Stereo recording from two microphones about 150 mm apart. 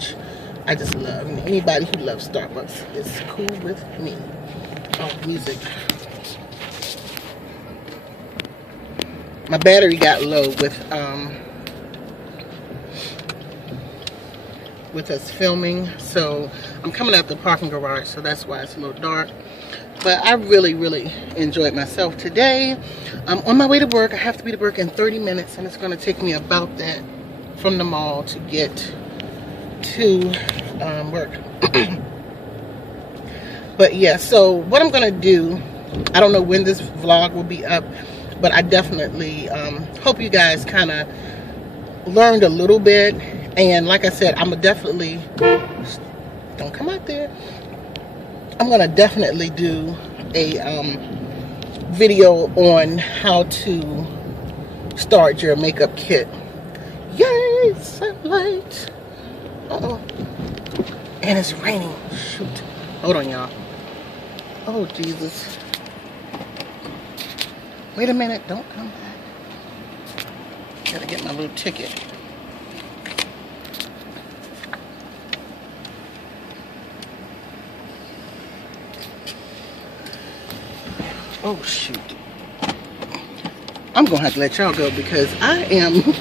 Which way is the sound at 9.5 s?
10° right (ahead or behind).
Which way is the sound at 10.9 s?
10° left (ahead or behind).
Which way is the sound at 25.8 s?
10° left (ahead or behind).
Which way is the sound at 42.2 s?
5° left (ahead or behind).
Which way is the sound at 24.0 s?
Centre (ahead or behind).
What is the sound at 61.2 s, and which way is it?
Speech, 5° left (ahead or behind).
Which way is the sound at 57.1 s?
5° left (ahead or behind).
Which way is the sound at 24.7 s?
25° left (ahead or behind).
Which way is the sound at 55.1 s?
10° left (ahead or behind).